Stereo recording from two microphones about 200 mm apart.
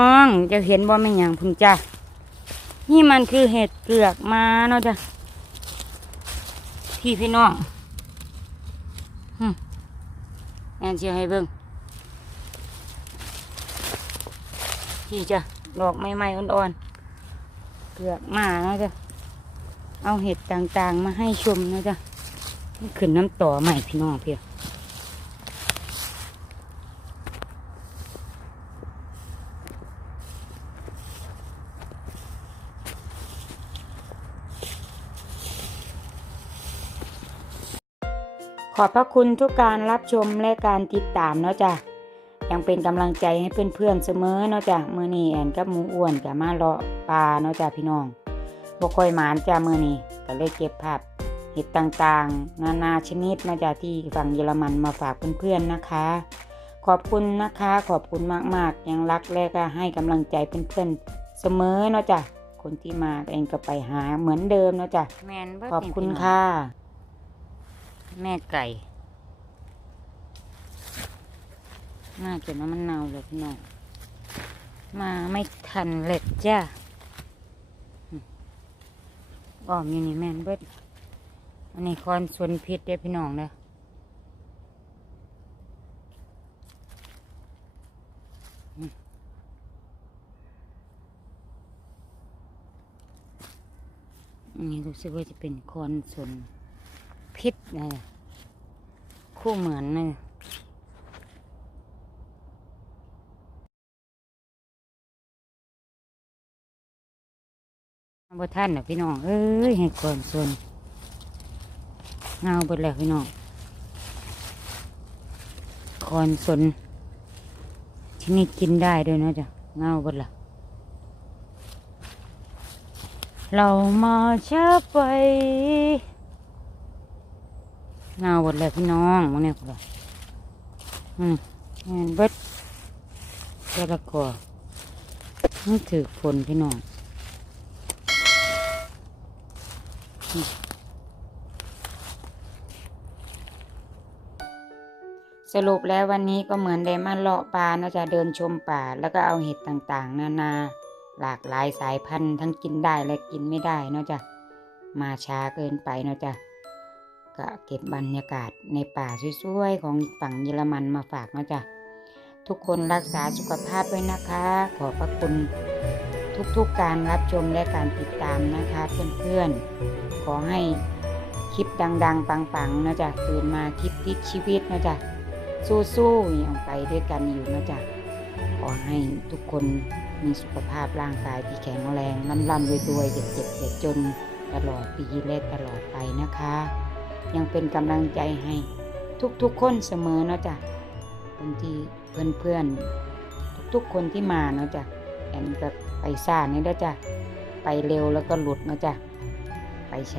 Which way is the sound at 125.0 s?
5° left (ahead or behind).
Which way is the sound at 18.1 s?
Centre (ahead or behind).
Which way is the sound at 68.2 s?
Centre (ahead or behind).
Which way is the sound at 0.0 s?
Centre (ahead or behind).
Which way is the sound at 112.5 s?
Centre (ahead or behind).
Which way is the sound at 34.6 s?
30° right (ahead or behind).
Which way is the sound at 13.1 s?
5° right (ahead or behind).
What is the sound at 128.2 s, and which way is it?
Speech, centre (ahead or behind).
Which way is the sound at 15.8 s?
5° right (ahead or behind).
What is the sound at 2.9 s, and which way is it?
Speech, centre (ahead or behind).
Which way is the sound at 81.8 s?
10° right (ahead or behind).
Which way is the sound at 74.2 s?
5° right (ahead or behind).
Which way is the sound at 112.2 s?
10° left (ahead or behind).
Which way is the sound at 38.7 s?
Centre (ahead or behind).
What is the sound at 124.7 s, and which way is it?
Speech, 20° left (ahead or behind).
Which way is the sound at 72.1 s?
Centre (ahead or behind).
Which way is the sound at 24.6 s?
20° right (ahead or behind).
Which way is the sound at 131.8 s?
Centre (ahead or behind).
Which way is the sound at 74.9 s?
5° left (ahead or behind).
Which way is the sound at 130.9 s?
10° left (ahead or behind).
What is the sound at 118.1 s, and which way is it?
Speech, 5° right (ahead or behind).